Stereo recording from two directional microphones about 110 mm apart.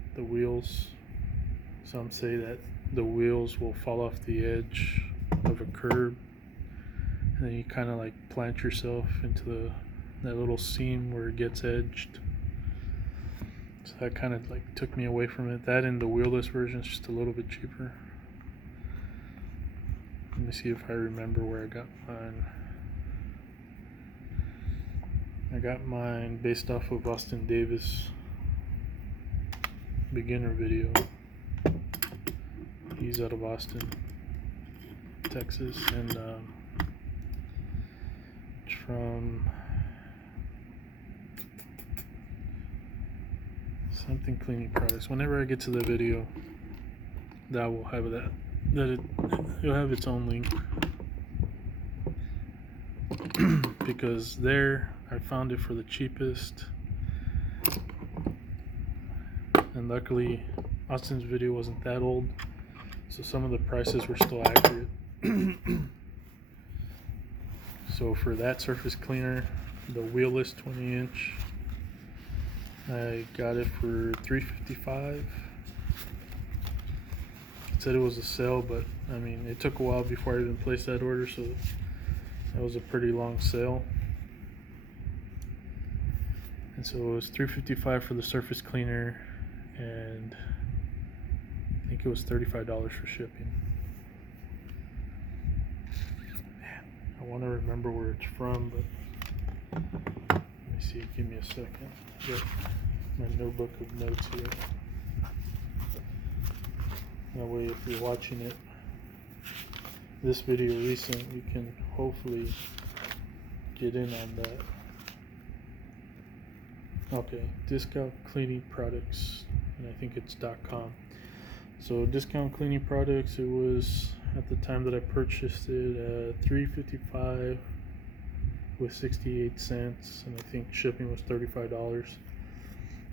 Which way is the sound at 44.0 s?
10° left (ahead or behind).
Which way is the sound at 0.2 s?
10° right (ahead or behind).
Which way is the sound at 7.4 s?
Centre (ahead or behind).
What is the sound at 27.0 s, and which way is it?
Speech, 30° right (ahead or behind).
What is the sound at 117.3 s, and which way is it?
Speech, 30° right (ahead or behind).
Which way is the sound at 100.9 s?
Centre (ahead or behind).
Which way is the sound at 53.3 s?
5° left (ahead or behind).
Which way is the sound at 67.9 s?
Centre (ahead or behind).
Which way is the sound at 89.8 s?
15° left (ahead or behind).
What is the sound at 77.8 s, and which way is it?
Speech, 5° right (ahead or behind).